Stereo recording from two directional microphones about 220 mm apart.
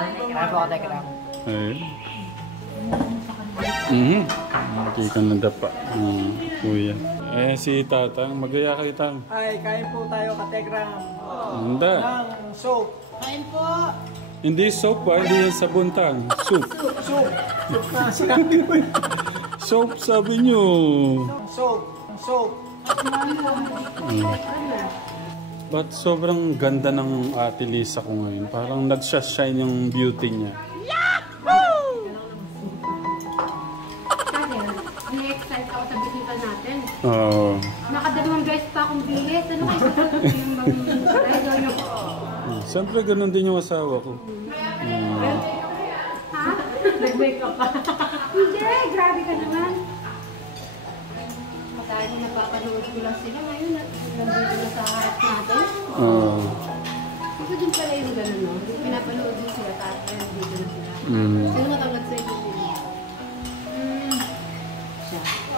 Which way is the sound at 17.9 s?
20° right (ahead or behind).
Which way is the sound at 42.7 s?
20° right (ahead or behind).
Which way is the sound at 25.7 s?
20° right (ahead or behind).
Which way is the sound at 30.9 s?
Centre (ahead or behind).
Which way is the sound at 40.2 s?
15° right (ahead or behind).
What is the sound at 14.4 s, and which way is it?
Speech, 30° right (ahead or behind).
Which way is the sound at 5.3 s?
15° right (ahead or behind).